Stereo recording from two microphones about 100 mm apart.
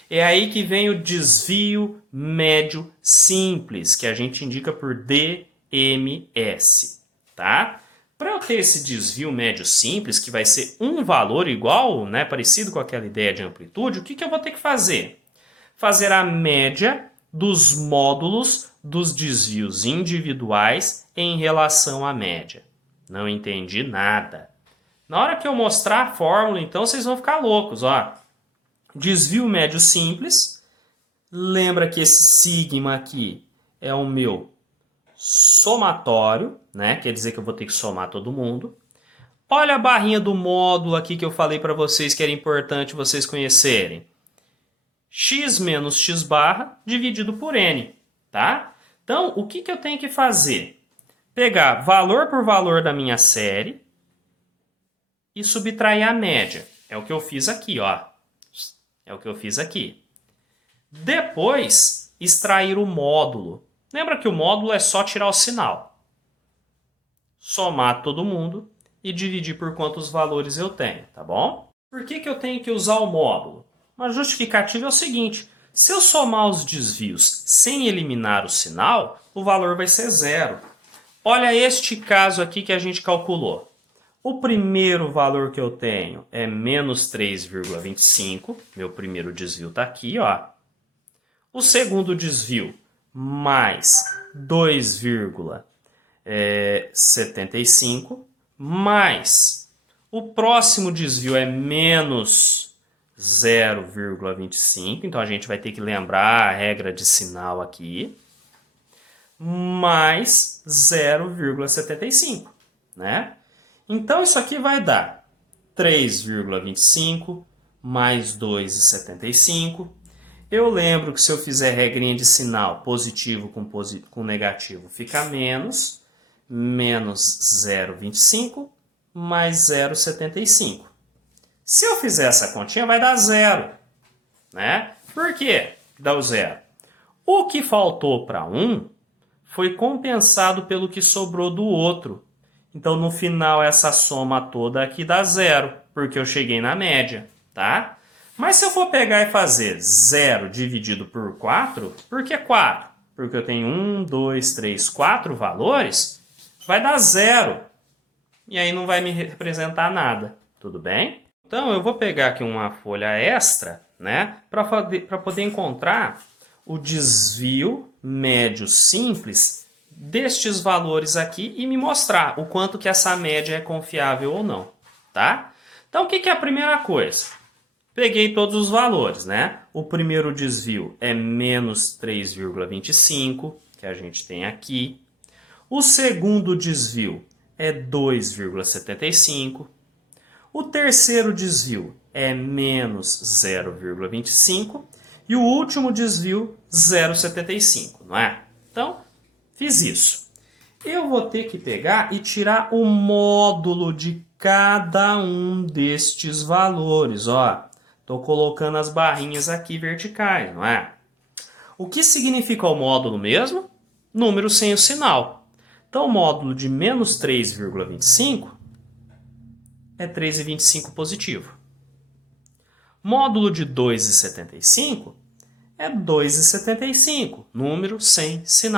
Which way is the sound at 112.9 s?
35° right (ahead or behind).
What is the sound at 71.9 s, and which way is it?
Speech, 5° left (ahead or behind).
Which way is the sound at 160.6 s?
25° right (ahead or behind).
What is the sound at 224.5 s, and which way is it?
A woman's voice, 30° right (ahead or behind).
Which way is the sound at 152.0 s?
5° right (ahead or behind).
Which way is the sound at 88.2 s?
5° right (ahead or behind).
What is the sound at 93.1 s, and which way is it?
Speech, 30° right (ahead or behind).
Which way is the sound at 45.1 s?
10° right (ahead or behind).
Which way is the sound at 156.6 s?
20° right (ahead or behind).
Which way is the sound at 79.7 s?
15° right (ahead or behind).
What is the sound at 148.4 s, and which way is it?
Speech, 20° right (ahead or behind).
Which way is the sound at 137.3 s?
15° right (ahead or behind).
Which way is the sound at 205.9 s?
45° right (ahead or behind).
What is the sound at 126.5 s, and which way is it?
Speech, 40° right (ahead or behind).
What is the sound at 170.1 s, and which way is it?
Speech, 5° right (ahead or behind).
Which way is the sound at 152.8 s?
30° right (ahead or behind).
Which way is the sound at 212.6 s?
15° right (ahead or behind).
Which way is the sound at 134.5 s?
5° right (ahead or behind).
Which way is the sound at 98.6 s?
10° right (ahead or behind).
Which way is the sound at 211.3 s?
25° right (ahead or behind).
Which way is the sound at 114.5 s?
40° right (ahead or behind).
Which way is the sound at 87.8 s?
15° right (ahead or behind).